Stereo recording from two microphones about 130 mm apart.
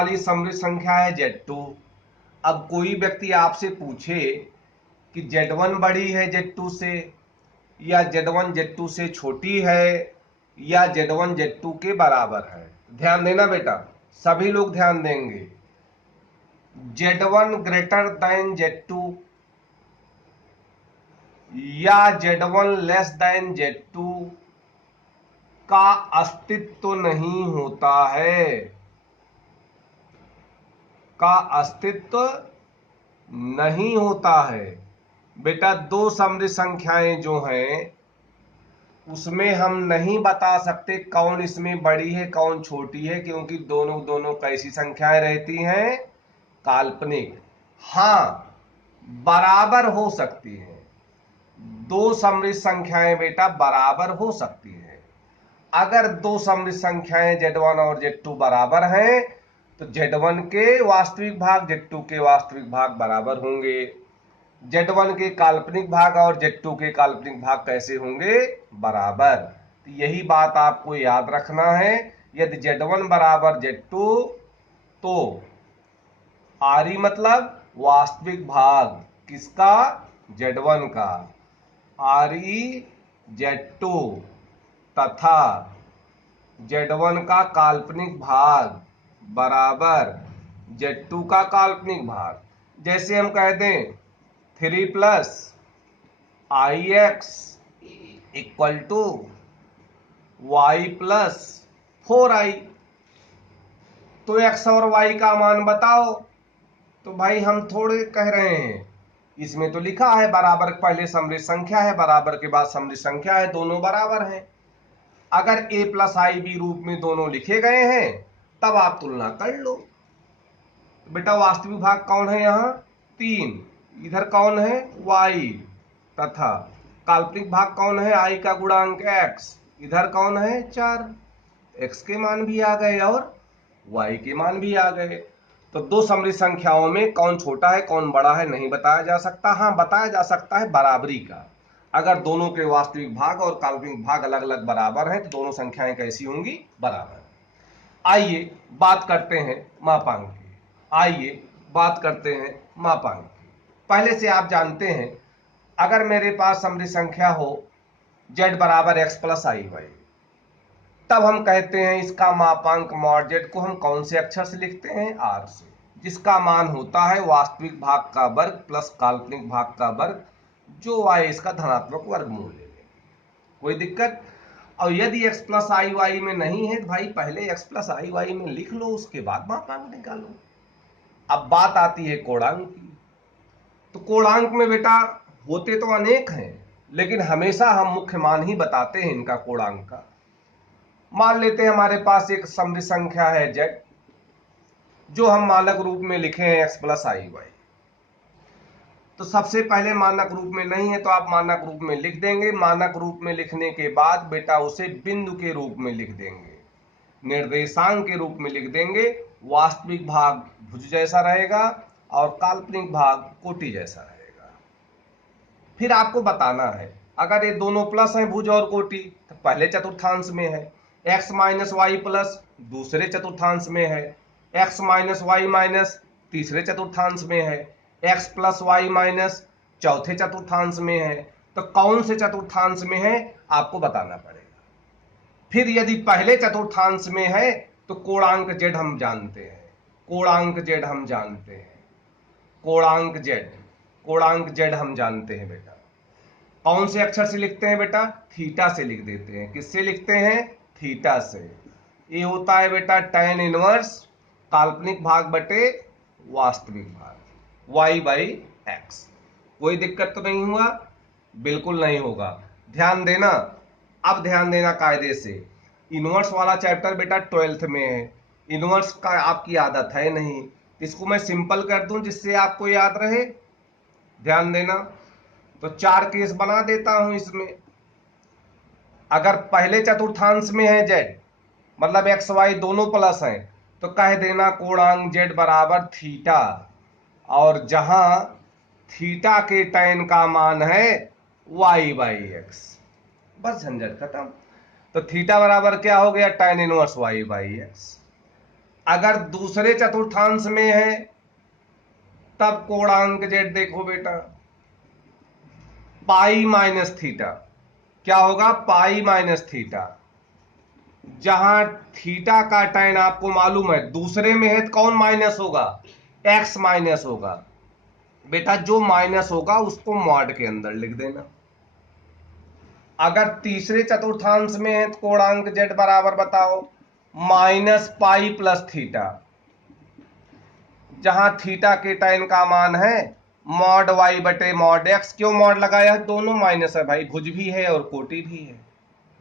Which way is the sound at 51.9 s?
70° right (ahead or behind).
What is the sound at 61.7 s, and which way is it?
Speech, 55° right (ahead or behind).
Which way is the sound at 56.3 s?
75° right (ahead or behind).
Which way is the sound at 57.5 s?
50° right (ahead or behind).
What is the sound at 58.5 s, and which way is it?
Speech, 65° right (ahead or behind).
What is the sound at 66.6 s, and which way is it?
A man's voice, 50° right (ahead or behind).